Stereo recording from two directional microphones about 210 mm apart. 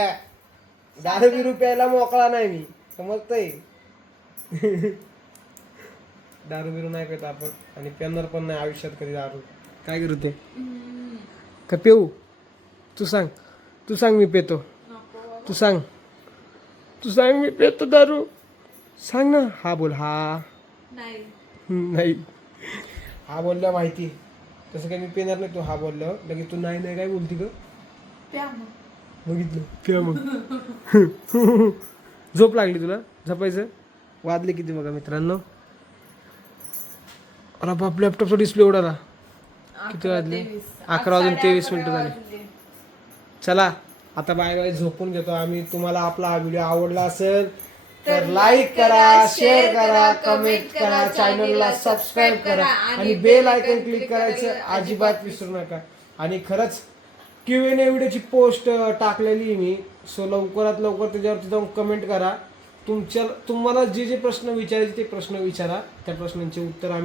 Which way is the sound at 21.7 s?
10° left (ahead or behind).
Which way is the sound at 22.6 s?
5° left (ahead or behind).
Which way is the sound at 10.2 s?
20° right (ahead or behind).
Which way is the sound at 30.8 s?
10° left (ahead or behind).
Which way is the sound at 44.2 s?
20° right (ahead or behind).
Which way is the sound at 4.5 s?
10° right (ahead or behind).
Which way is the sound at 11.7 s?
15° left (ahead or behind).